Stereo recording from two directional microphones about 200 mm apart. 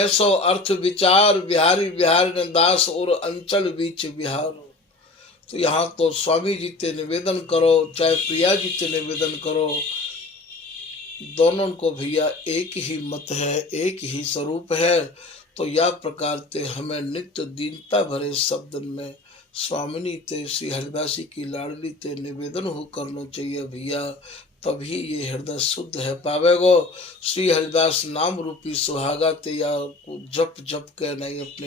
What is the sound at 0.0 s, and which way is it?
A man's voice, 30° left (ahead or behind).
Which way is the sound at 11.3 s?
25° left (ahead or behind).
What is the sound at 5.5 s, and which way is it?
A man's voice, 30° left (ahead or behind).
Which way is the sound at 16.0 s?
30° left (ahead or behind).